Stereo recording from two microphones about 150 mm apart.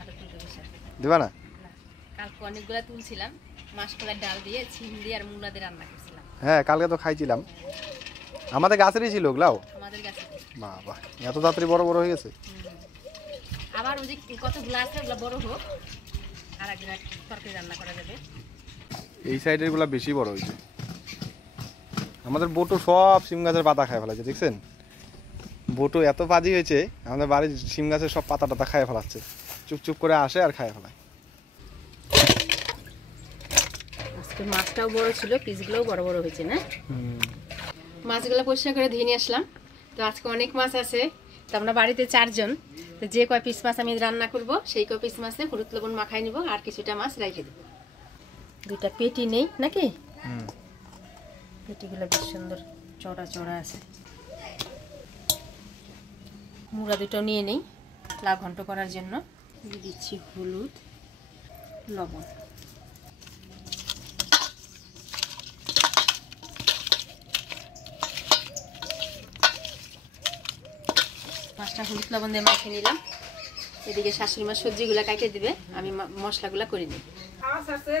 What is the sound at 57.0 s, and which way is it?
Speech, 35° left (ahead or behind).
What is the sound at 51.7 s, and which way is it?
Speech, 25° right (ahead or behind).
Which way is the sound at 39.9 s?
15° right (ahead or behind).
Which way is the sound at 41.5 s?
25° right (ahead or behind).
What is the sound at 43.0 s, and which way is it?
A woman's voice, 15° right (ahead or behind).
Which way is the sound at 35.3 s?
15° left (ahead or behind).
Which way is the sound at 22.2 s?
5° right (ahead or behind).